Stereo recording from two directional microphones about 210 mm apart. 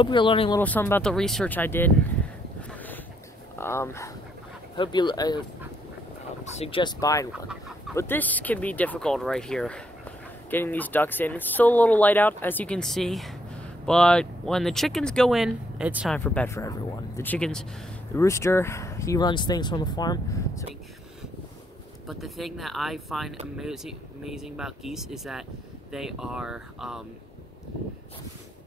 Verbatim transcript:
Hope you're learning a little something about the research I did. Um, hope you uh, um, suggest buying one. But this can be difficult right here, getting these ducks in. It's still a little light out, as you can see. But when the chickens go in, it's time for bed for everyone. The chickens, the rooster, he runs things from the farm. So, but the thing that I find amazing, amazing about geese is that they are, um,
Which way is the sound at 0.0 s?
25° left (ahead or behind).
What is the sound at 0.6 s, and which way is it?
Speech, 10° left (ahead or behind).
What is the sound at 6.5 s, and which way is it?
Speech, 25° left (ahead or behind).